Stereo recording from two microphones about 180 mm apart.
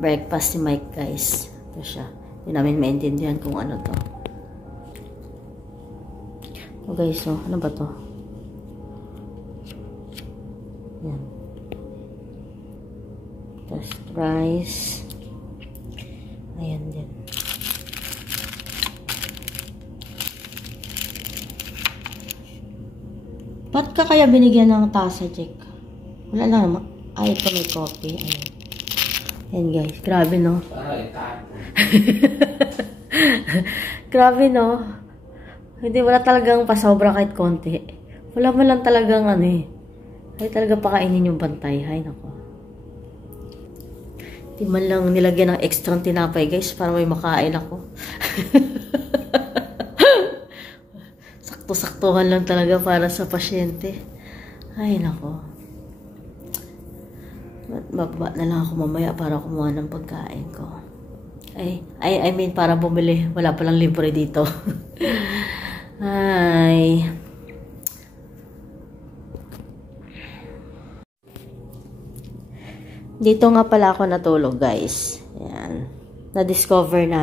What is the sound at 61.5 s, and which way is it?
A woman's voice, 5° right (ahead or behind).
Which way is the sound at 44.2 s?
Centre (ahead or behind).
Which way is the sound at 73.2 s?
Centre (ahead or behind).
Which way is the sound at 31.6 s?
10° right (ahead or behind).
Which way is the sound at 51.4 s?
5° right (ahead or behind).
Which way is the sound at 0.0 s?
Centre (ahead or behind).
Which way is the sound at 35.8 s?
15° right (ahead or behind).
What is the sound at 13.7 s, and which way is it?
Speech, 10° right (ahead or behind).